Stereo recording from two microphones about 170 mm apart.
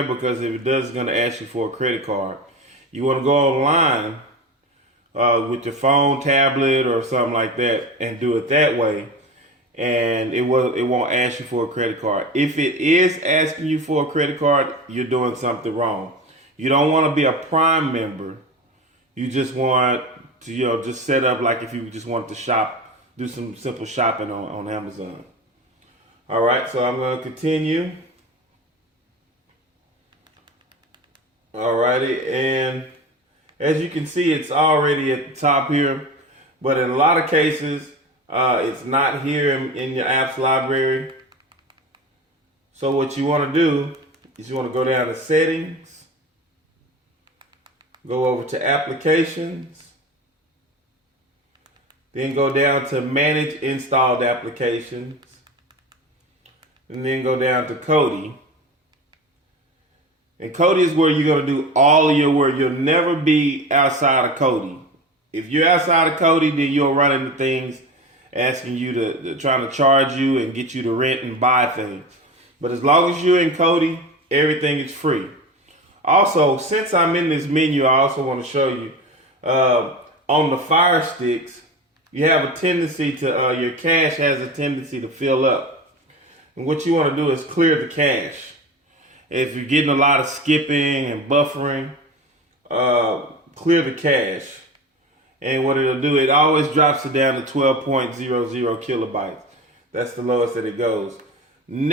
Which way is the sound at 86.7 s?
45° right (ahead or behind).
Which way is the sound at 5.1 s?
40° right (ahead or behind).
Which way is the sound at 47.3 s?
25° right (ahead or behind).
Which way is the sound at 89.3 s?
45° right (ahead or behind).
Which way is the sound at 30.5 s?
30° right (ahead or behind).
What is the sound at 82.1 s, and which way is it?
A man's voice, 45° right (ahead or behind).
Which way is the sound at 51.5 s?
25° right (ahead or behind).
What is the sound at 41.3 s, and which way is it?
Computer keyboard, 25° right (ahead or behind).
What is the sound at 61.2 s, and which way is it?
Speech, 45° right (ahead or behind).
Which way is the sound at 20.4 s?
45° right (ahead or behind).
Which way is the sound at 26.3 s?
45° right (ahead or behind).